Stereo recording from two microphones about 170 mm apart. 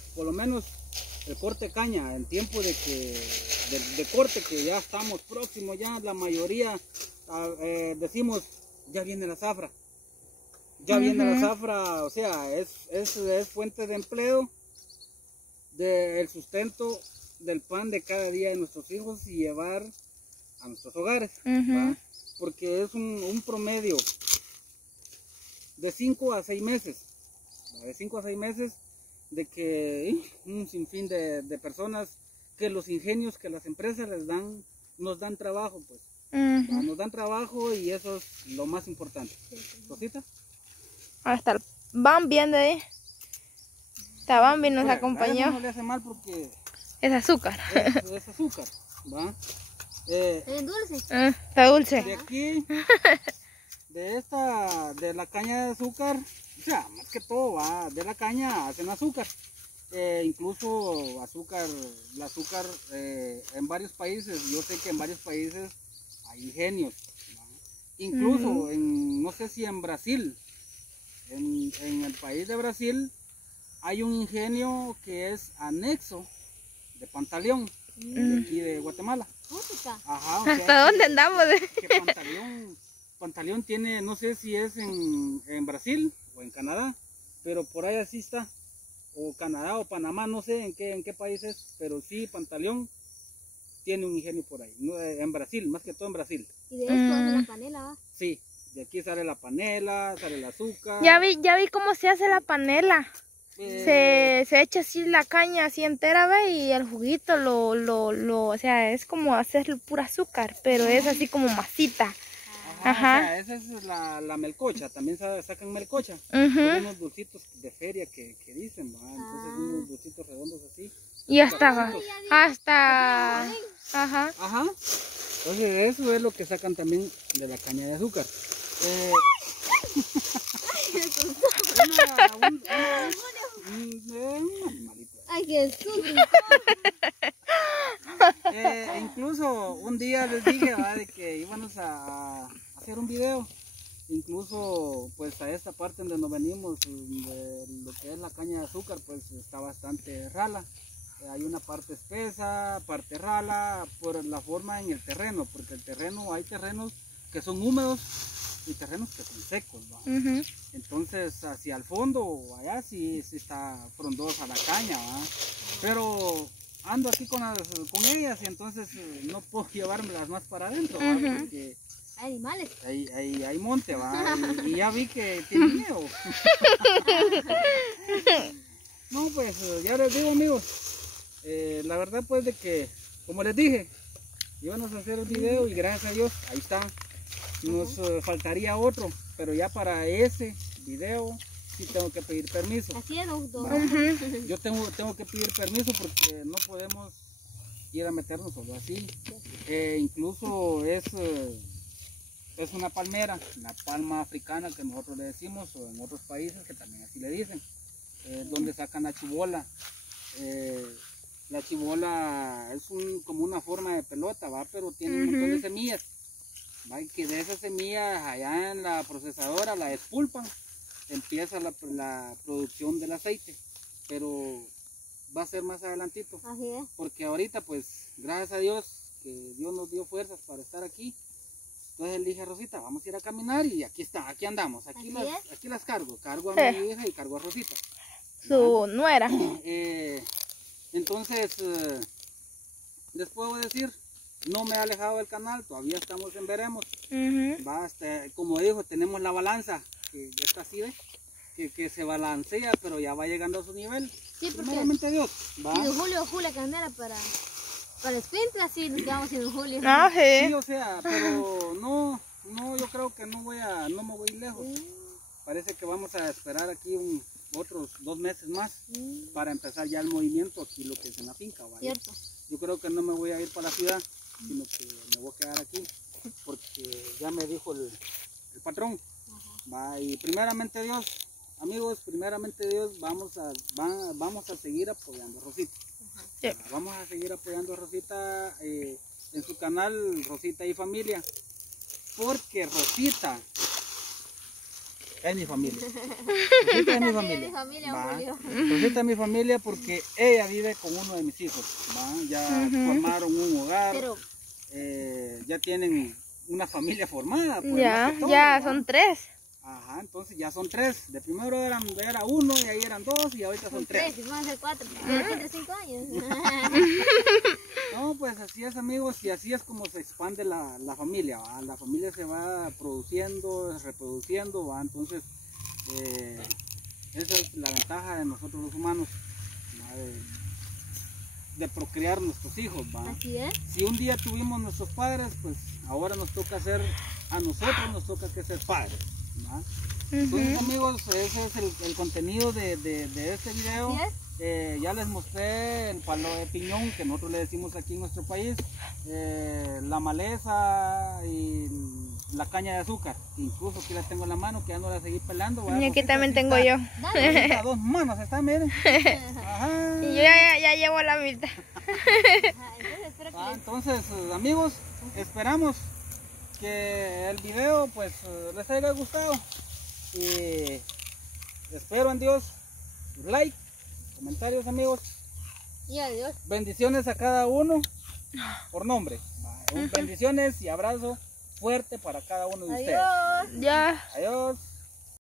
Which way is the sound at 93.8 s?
45° right (ahead or behind).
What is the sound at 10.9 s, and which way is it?
Speech, 15° right (ahead or behind).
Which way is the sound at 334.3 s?
35° right (ahead or behind).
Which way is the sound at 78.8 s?
20° right (ahead or behind).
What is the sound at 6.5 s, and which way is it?
Speech, 50° right (ahead or behind).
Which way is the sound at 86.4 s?
45° right (ahead or behind).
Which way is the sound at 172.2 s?
15° left (ahead or behind).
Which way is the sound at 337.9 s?
35° right (ahead or behind).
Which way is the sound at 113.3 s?
55° right (ahead or behind).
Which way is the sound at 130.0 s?
30° right (ahead or behind).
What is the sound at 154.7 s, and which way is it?
Speech, 45° right (ahead or behind).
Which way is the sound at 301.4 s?
30° right (ahead or behind).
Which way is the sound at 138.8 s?
20° right (ahead or behind).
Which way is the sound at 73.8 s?
10° right (ahead or behind).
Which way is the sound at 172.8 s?
45° right (ahead or behind).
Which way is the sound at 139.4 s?
Centre (ahead or behind).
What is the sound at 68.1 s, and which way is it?
Cricket, 10° right (ahead or behind).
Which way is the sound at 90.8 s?
45° right (ahead or behind).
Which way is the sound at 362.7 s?
10° left (ahead or behind).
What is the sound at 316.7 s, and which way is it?
Speech, 10° right (ahead or behind).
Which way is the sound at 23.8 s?
35° right (ahead or behind).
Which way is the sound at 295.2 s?
10° right (ahead or behind).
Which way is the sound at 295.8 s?
10° left (ahead or behind).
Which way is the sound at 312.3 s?
35° right (ahead or behind).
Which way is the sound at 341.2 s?
45° right (ahead or behind).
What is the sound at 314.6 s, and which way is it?
Speech, 10° right (ahead or behind).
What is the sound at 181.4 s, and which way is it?
Snake, 10° right (ahead or behind).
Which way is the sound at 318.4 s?
10° right (ahead or behind).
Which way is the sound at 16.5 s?
40° right (ahead or behind).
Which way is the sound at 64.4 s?
30° right (ahead or behind).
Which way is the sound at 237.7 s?
10° right (ahead or behind).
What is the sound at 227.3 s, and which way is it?
Speech, 30° right (ahead or behind).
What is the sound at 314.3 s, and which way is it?
Speech, centre (ahead or behind).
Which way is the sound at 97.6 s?
20° left (ahead or behind).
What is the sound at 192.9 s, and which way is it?
Speech, 30° left (ahead or behind).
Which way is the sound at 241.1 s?
20° right (ahead or behind).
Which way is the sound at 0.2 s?
45° right (ahead or behind).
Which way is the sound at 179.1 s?
40° right (ahead or behind).